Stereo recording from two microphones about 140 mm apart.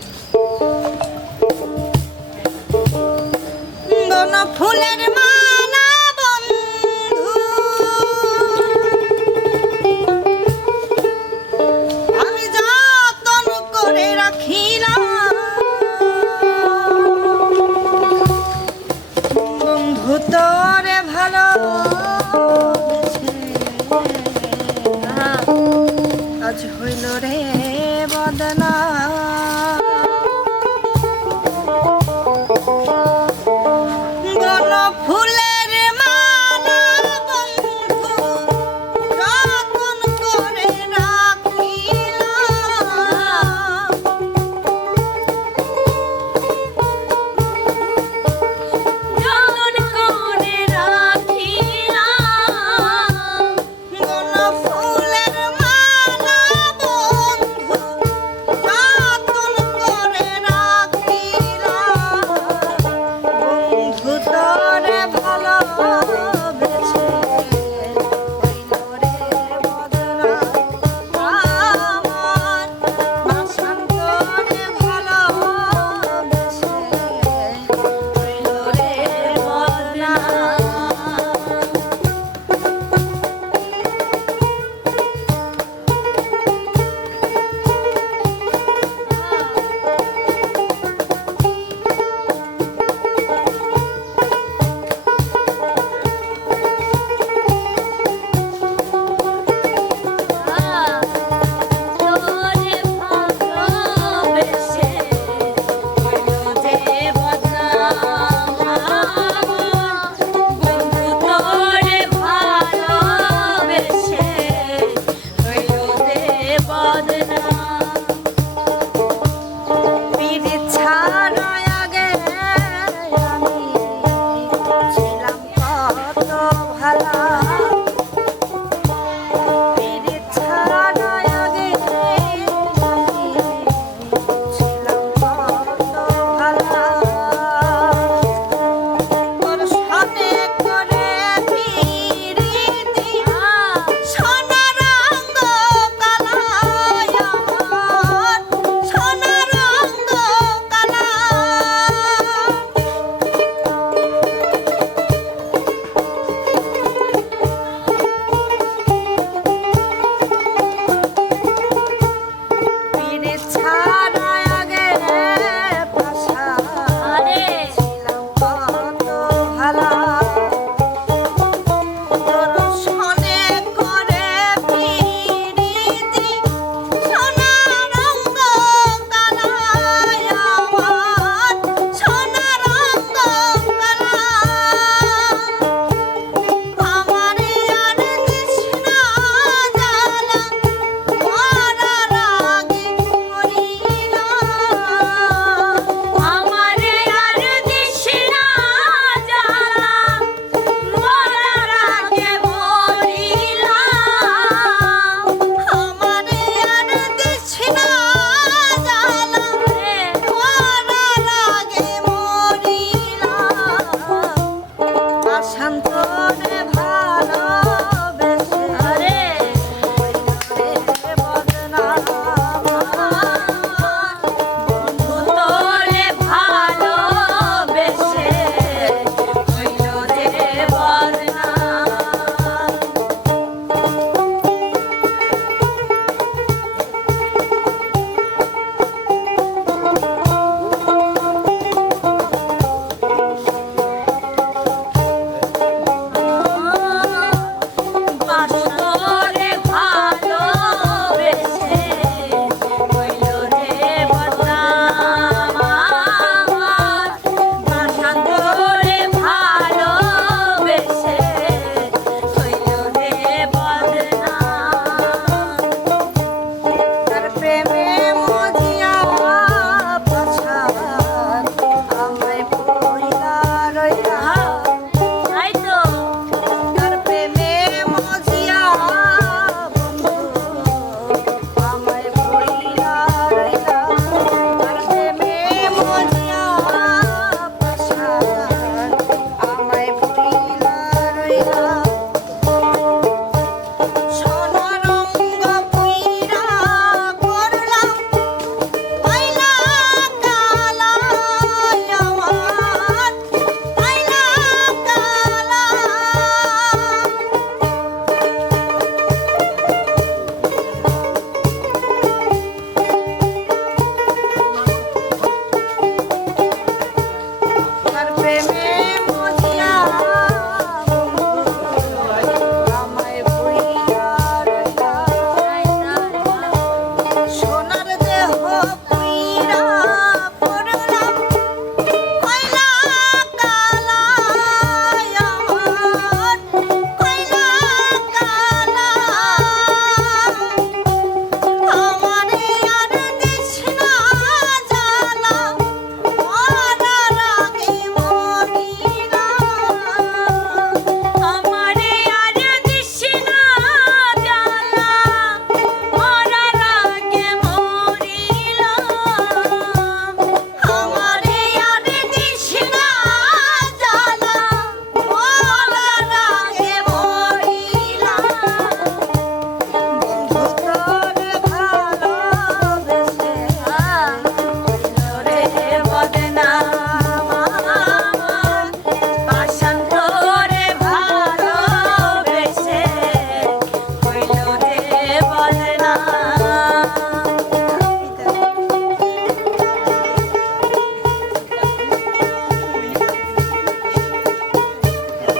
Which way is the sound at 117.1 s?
30° right (ahead or behind).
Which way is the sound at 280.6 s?
30° right (ahead or behind).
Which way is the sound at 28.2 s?
Centre (ahead or behind).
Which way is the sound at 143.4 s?
10° right (ahead or behind).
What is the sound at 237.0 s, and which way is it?
Music, 35° right (ahead or behind).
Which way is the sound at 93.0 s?
40° right (ahead or behind).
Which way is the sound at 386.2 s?
Centre (ahead or behind).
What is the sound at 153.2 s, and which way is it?
Music, 30° right (ahead or behind).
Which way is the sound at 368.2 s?
25° right (ahead or behind).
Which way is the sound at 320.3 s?
30° right (ahead or behind).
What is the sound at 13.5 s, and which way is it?
Music, centre (ahead or behind).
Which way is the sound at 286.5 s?
30° right (ahead or behind).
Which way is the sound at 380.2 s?
Centre (ahead or behind).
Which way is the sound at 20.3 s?
Centre (ahead or behind).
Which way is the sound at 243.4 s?
30° right (ahead or behind).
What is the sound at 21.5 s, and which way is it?
Carnatic music, 25° left (ahead or behind).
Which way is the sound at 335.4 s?
30° right (ahead or behind).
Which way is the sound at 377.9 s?
30° right (ahead or behind).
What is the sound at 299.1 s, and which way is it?
Music, centre (ahead or behind).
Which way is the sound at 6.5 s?
45° left (ahead or behind).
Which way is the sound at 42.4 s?
Centre (ahead or behind).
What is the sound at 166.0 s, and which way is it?
Music, 30° right (ahead or behind).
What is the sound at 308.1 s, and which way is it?
Music, 35° right (ahead or behind).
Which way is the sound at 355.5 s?
40° right (ahead or behind).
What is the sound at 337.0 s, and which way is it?
Music, centre (ahead or behind).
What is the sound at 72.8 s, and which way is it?
Music, 30° right (ahead or behind).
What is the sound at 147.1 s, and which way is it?
Music, 35° right (ahead or behind).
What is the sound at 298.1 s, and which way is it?
Music, 30° right (ahead or behind).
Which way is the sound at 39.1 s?
Centre (ahead or behind).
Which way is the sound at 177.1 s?
Centre (ahead or behind).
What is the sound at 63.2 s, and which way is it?
Banjo, 40° right (ahead or behind).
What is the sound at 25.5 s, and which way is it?
Music, 35° right (ahead or behind).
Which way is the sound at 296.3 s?
Centre (ahead or behind).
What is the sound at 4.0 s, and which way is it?
Music, centre (ahead or behind).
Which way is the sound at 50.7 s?
5° right (ahead or behind).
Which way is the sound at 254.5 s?
5° right (ahead or behind).